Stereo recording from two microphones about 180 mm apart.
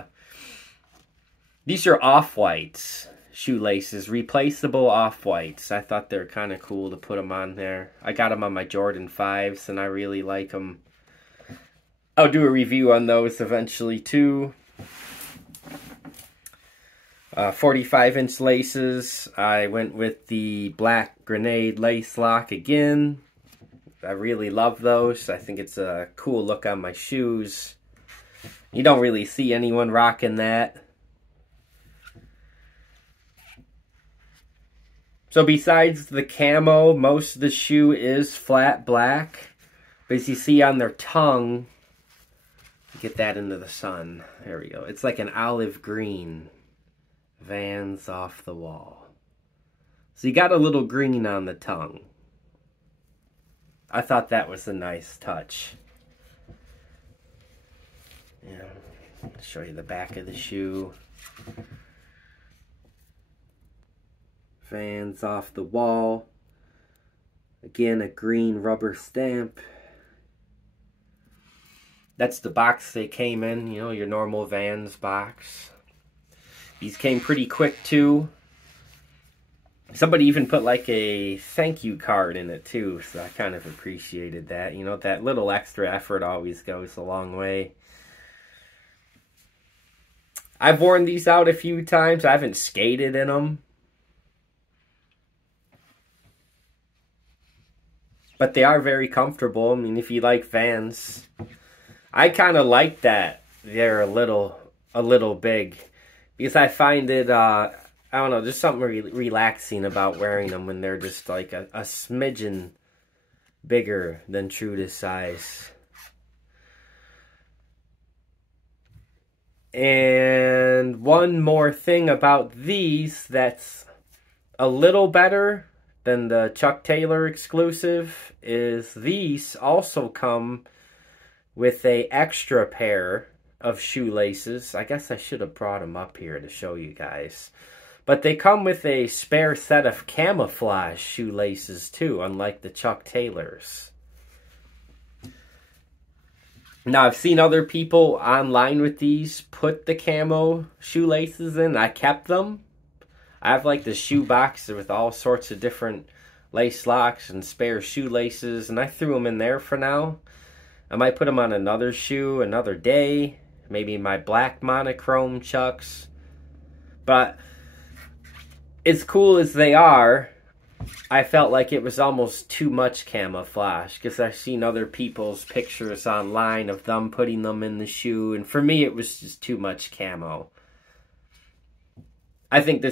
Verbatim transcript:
These are Off-Whites shoelaces, replaceable Off-Whites. I thought they're kind of cool to put them on there. I got them on my Jordan fives, and I really like them. I'll do a review on those eventually, too. Uh, forty-five inch laces. I went with the Black Grenade lace lock again. I really love those. I think it's a cool look on my shoes. You don't really see anyone rocking that. So besides the camo, most of the shoe is flat black. But as you see on their tongue, get that into the sun. There we go. It's like an olive green. Vans Off the Wall. So you got a little green on the tongue. I thought that was a nice touch. Yeah. I'll show you the back of the shoe. Vans Off the Wall. Again, a green rubber stamp. That's the box they came in, you know, your normal Vans box. These came pretty quick, too. Somebody even put, like, a thank you card in it, too, so I kind of appreciated that. You know, that little extra effort always goes a long way. I've worn these out a few times. I haven't skated in them. But they are very comfortable. I mean, if you like Vans. I kind of like that they're a little, a little big. Because I find it, uh, I don't know, there's something re relaxing about wearing them when they're just like a, a smidgen bigger than true to size. And one more thing about these that's a little better than the Chuck Taylor exclusive is these also come with a extra pair of shoelaces. I guess I should have brought them up here to show you guys. But they come with a spare set of camouflage shoelaces too, unlike the Chuck Taylors. Now, I've seen other people online with these put the camo shoelaces in. I kept them. I have like the shoe box with all sorts of different lace locks and spare shoelaces, and I threw them in there for now. I might put them on another shoe another day. Maybe my black monochrome Chucks. But as cool as they are, I felt like it was almost too much camouflage. Because I've seen other people's pictures online of them putting them in the shoe. And for me, it was just too much camo. I think this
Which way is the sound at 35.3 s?
10° left (ahead or behind).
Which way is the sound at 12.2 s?
10° left (ahead or behind).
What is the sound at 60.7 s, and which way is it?
Rub, 30° left (ahead or behind).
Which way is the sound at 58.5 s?
5° left (ahead or behind).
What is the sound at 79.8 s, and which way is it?
Speech, 10° left (ahead or behind).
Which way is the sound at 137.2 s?
10° left (ahead or behind).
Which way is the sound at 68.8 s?
5° left (ahead or behind).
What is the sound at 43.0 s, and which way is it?
Speech, 10° left (ahead or behind).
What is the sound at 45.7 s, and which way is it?
Speech, 10° left (ahead or behind).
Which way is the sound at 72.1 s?
Centre (ahead or behind).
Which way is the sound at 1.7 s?
5° left (ahead or behind).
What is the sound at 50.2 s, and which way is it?
Speech, 10° left (ahead or behind).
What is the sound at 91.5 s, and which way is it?
Speech, 10° left (ahead or behind).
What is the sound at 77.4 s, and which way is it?
Speech, centre (ahead or behind).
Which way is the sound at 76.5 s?
Centre (ahead or behind).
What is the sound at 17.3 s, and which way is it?
Speech, 15° left (ahead or behind).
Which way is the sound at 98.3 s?
10° left (ahead or behind).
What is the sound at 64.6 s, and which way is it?
Speech, 5° left (ahead or behind).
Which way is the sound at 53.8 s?
10° left (ahead or behind).